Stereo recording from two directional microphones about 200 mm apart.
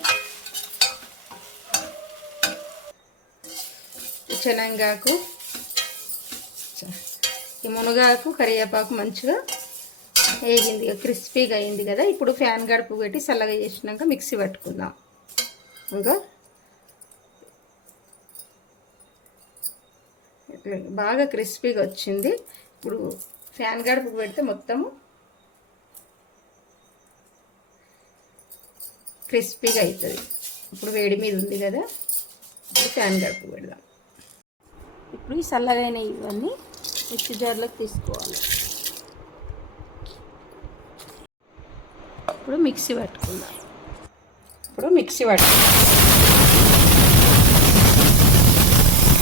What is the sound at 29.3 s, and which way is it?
Speech, 60° left (ahead or behind).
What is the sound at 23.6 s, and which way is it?
A woman's voice, 55° left (ahead or behind).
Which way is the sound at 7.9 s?
55° left (ahead or behind).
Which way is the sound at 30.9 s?
55° left (ahead or behind).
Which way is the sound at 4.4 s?
55° left (ahead or behind).